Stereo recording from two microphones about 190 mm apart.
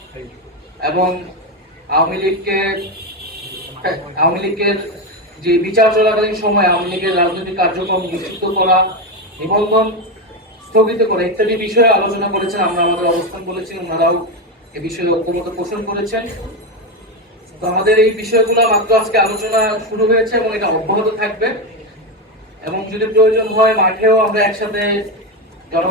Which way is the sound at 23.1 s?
55° right (ahead or behind).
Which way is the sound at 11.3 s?
50° right (ahead or behind).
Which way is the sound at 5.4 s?
55° right (ahead or behind).